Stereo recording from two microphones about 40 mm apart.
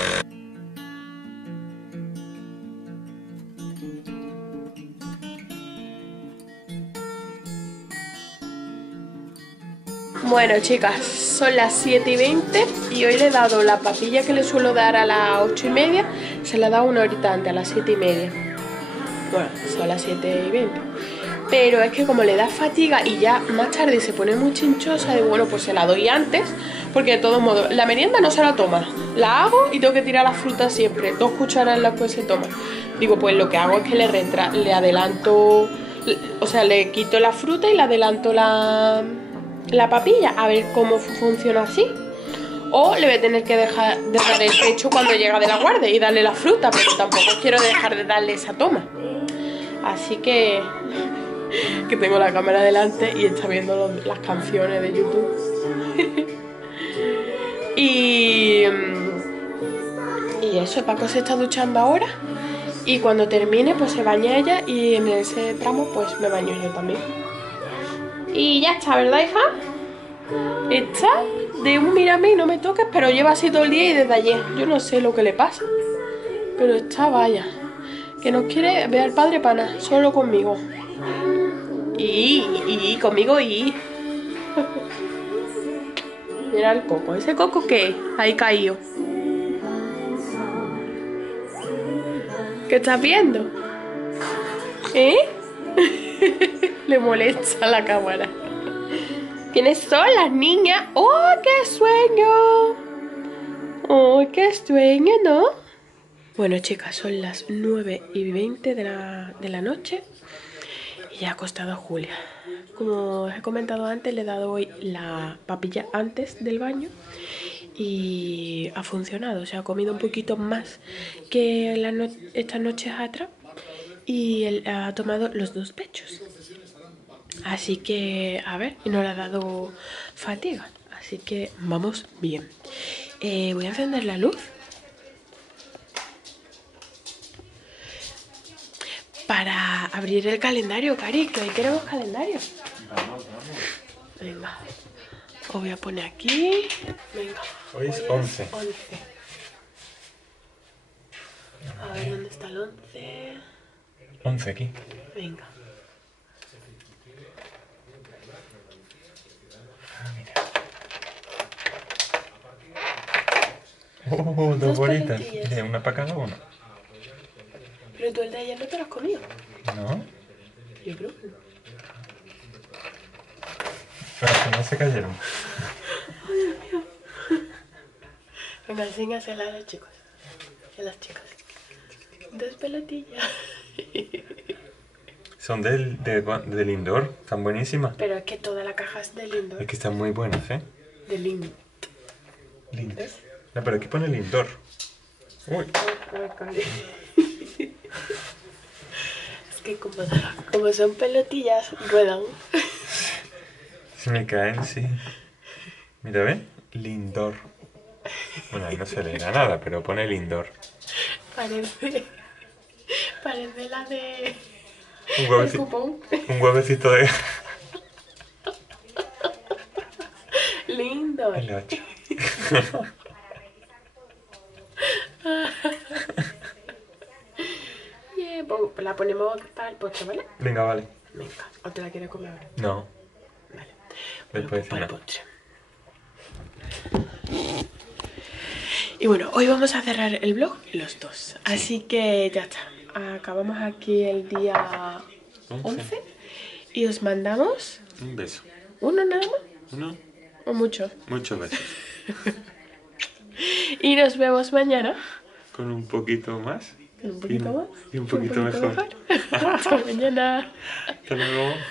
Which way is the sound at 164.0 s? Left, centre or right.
Centre.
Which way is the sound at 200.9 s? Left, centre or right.
Centre.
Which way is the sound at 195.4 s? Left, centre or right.
Centre.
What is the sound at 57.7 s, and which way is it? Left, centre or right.
A woman's voice, centre.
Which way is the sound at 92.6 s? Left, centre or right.
Centre.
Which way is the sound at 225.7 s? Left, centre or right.
Centre.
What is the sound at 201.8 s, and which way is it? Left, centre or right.
Speech, centre.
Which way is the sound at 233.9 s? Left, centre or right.
Left.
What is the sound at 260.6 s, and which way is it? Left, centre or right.
Speech, centre.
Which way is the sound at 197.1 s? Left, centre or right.
Centre.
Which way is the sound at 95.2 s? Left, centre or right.
Centre.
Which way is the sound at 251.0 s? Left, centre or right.
Centre.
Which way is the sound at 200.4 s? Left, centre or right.
Centre.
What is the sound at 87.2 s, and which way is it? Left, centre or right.
A woman's voice, right.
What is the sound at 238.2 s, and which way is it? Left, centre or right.
Speech, centre.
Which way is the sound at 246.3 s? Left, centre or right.
Centre.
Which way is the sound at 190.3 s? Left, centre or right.
Centre.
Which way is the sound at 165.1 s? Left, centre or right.
Centre.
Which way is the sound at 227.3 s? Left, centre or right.
Centre.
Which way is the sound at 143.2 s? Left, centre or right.
Right.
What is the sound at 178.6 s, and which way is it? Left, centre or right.
Speech, centre.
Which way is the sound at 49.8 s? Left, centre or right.
Centre.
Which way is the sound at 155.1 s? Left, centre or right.
Centre.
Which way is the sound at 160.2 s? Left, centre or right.
Right.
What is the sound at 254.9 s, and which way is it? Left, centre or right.
Speech, centre.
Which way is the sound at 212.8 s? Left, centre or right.
Centre.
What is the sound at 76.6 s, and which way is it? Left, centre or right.
A woman's voice, centre.